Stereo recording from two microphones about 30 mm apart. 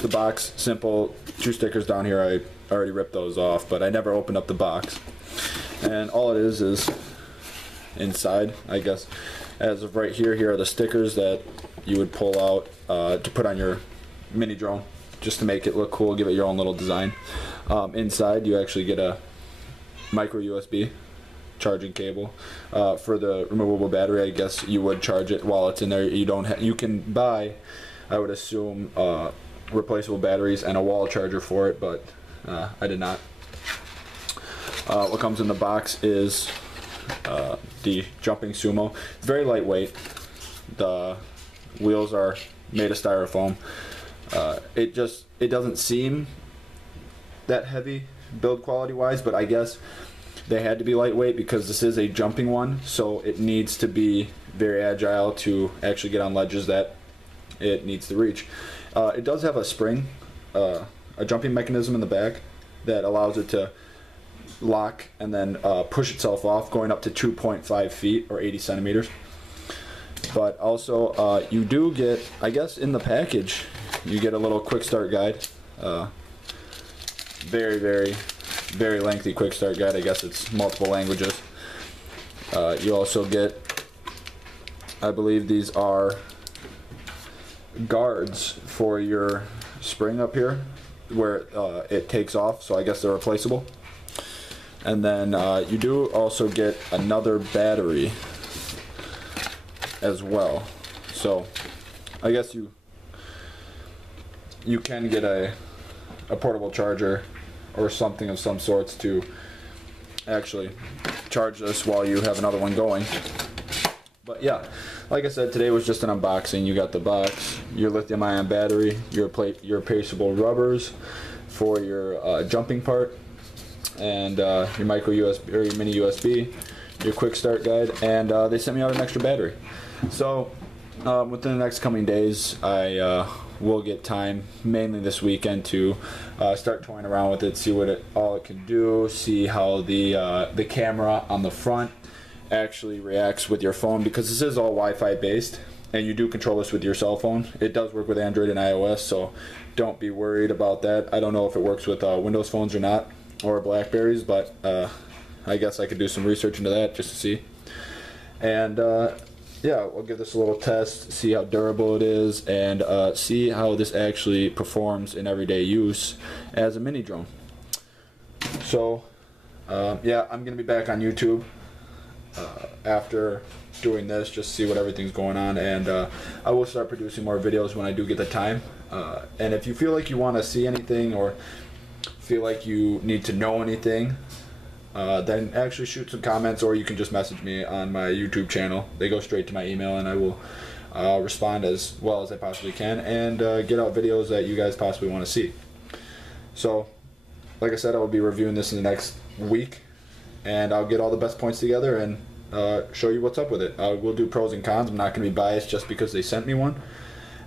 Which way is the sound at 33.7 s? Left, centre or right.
Centre.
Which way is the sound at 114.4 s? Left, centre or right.
Centre.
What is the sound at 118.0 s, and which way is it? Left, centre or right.
Speech, centre.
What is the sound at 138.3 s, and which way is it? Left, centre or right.
Speech, centre.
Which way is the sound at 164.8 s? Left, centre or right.
Centre.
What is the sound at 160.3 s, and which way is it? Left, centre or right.
Speech, centre.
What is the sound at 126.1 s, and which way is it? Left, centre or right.
Speech, centre.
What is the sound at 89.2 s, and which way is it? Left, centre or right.
Speech, centre.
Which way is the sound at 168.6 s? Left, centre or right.
Centre.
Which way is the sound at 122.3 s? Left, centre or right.
Centre.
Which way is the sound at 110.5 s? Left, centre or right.
Centre.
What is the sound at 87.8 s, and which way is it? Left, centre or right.
Speech, centre.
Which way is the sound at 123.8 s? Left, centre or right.
Right.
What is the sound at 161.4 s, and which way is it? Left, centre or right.
Speech, centre.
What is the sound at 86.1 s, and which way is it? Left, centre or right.
Typewriter, centre.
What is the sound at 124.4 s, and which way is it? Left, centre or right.
Speech, centre.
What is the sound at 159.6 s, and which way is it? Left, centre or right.
Speech, right.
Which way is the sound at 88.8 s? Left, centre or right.
Right.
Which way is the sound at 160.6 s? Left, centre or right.
Centre.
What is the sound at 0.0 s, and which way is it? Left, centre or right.
Speech, centre.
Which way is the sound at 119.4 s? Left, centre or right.
Right.